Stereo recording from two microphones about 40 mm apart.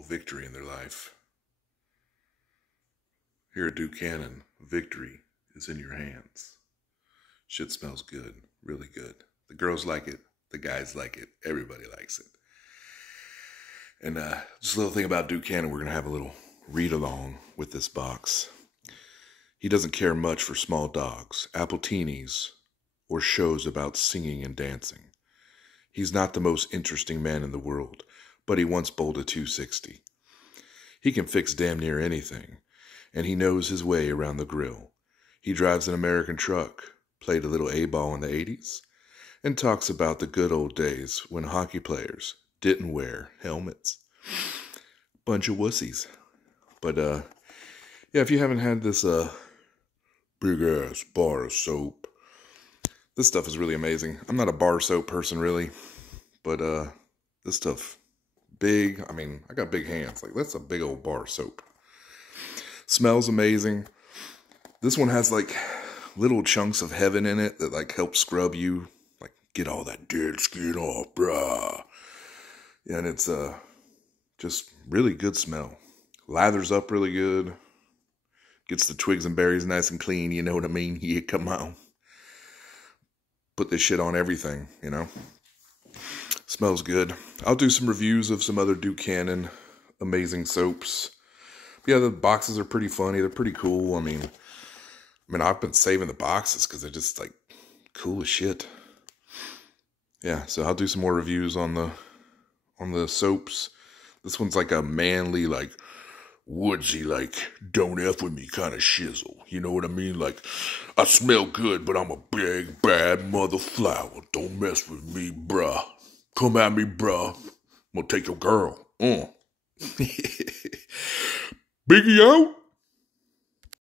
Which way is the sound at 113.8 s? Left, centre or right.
Centre.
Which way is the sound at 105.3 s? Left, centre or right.
Centre.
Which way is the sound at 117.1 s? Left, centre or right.
Right.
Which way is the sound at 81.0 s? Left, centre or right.
Centre.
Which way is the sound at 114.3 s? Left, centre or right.
Right.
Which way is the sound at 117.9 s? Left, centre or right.
Right.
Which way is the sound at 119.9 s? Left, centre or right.
Centre.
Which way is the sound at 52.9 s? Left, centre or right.
Left.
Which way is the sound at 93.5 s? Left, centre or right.
Left.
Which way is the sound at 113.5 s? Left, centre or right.
Centre.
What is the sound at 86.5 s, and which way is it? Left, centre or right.
Speech, centre.